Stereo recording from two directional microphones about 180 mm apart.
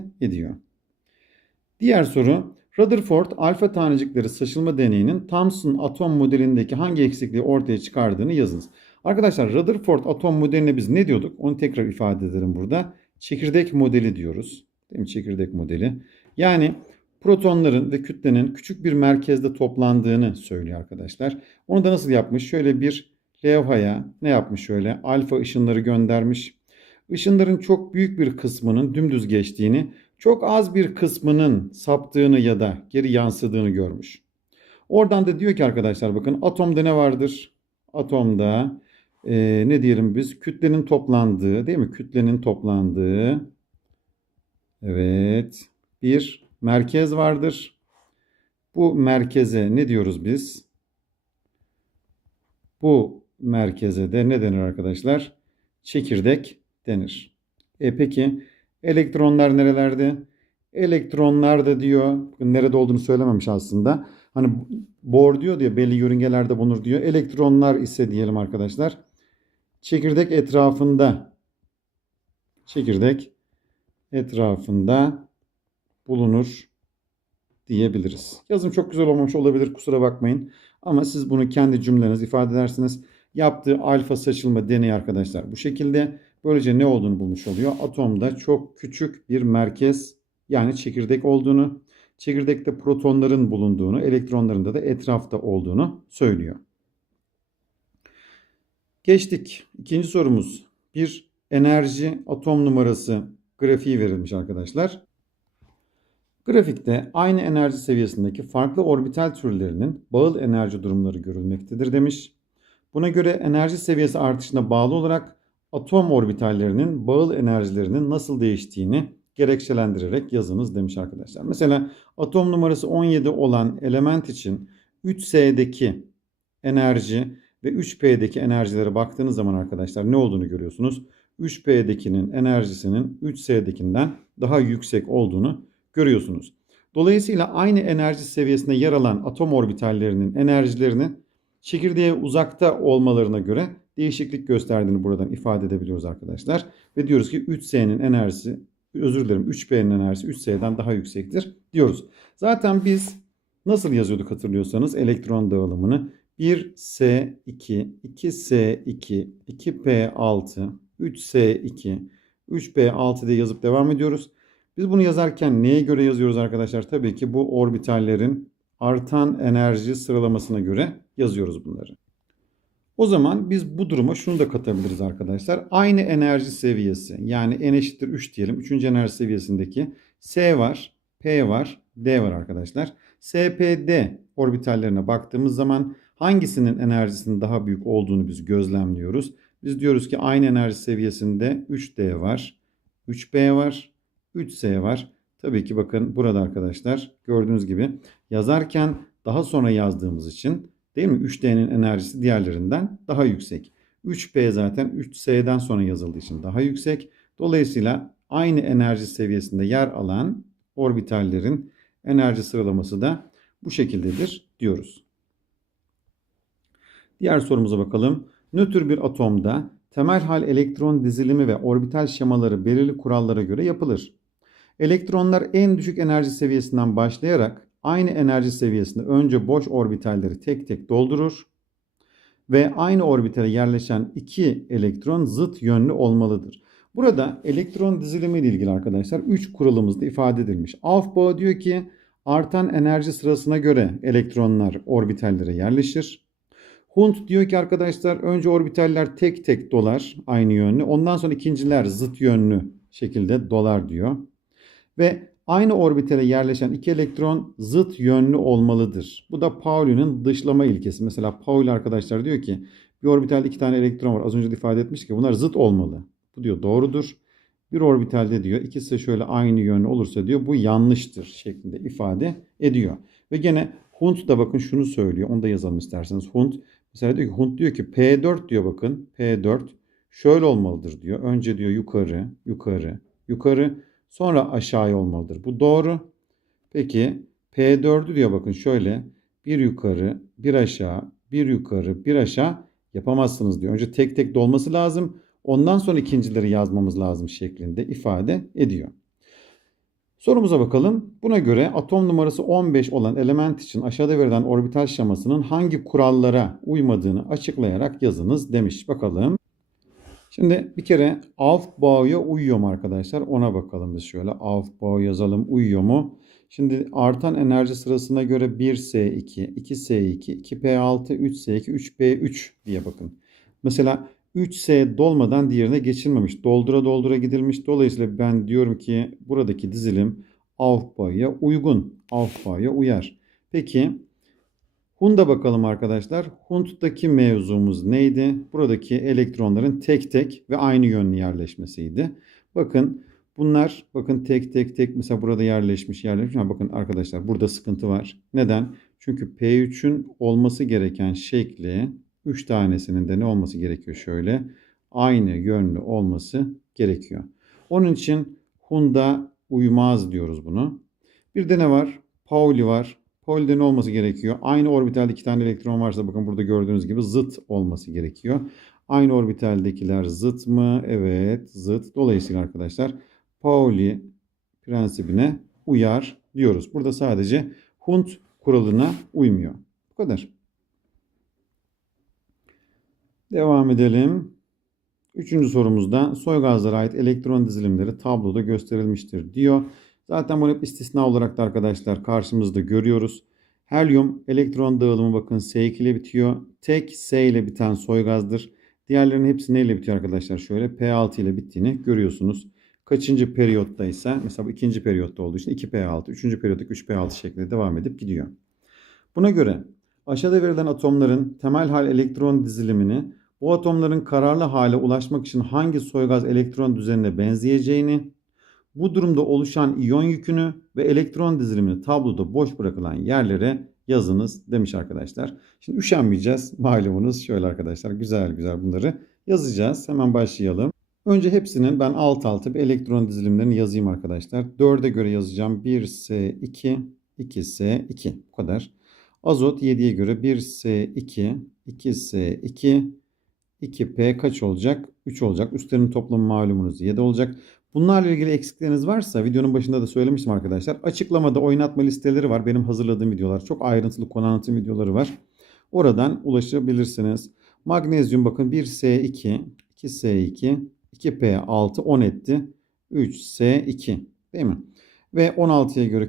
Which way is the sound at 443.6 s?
35° right (ahead or behind).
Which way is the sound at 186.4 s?
40° right (ahead or behind).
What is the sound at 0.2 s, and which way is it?
Speech, 40° right (ahead or behind).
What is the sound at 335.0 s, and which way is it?
Speech, 35° right (ahead or behind).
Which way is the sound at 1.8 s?
40° right (ahead or behind).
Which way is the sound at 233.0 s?
30° right (ahead or behind).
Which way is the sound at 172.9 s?
35° right (ahead or behind).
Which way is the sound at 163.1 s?
35° right (ahead or behind).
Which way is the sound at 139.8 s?
35° right (ahead or behind).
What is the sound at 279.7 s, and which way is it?
Speech, 35° right (ahead or behind).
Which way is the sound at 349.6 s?
35° right (ahead or behind).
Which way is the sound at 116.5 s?
30° right (ahead or behind).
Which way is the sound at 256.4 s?
30° right (ahead or behind).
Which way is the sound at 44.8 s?
30° right (ahead or behind).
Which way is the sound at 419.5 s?
30° right (ahead or behind).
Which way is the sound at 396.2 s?
35° right (ahead or behind).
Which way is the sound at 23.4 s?
40° right (ahead or behind).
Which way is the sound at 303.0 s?
30° right (ahead or behind).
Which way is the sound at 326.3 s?
30° right (ahead or behind).